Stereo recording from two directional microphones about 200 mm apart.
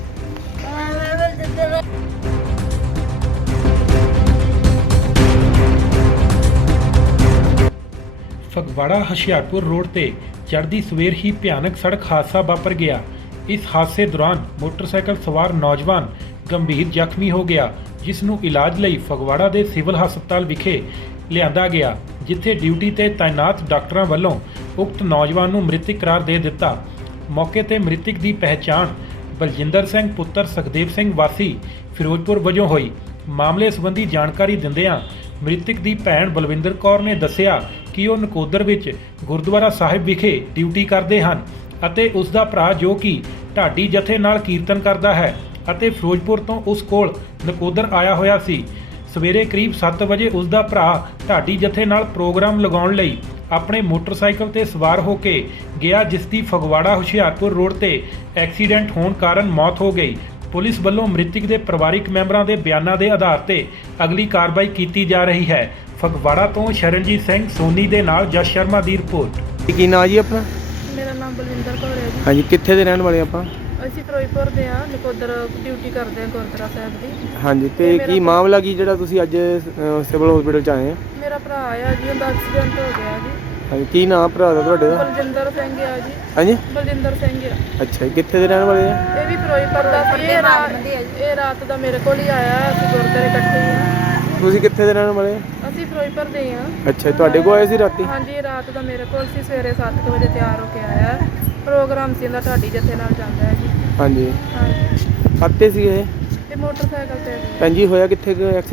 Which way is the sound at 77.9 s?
10° left (ahead or behind).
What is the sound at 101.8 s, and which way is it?
Speech, centre (ahead or behind).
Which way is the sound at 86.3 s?
15° left (ahead or behind).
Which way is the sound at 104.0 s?
10° left (ahead or behind).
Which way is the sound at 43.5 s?
20° left (ahead or behind).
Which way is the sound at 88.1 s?
10° left (ahead or behind).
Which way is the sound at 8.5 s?
30° left (ahead or behind).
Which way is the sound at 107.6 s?
10° left (ahead or behind).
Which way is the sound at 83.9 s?
10° left (ahead or behind).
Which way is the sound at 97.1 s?
10° left (ahead or behind).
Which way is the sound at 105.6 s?
10° left (ahead or behind).